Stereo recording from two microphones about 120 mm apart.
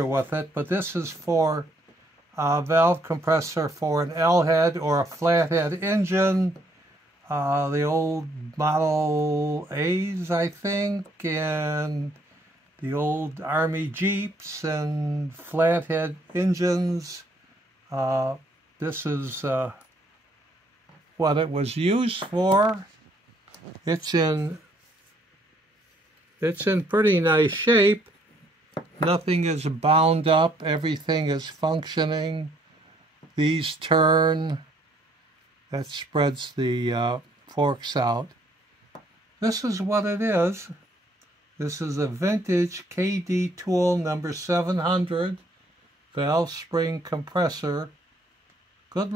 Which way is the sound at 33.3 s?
40° right (ahead or behind).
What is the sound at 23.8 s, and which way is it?
Speech, 35° right (ahead or behind).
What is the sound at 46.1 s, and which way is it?
Speech, 35° right (ahead or behind).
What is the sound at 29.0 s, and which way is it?
Speech, 55° right (ahead or behind).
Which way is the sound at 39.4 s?
30° right (ahead or behind).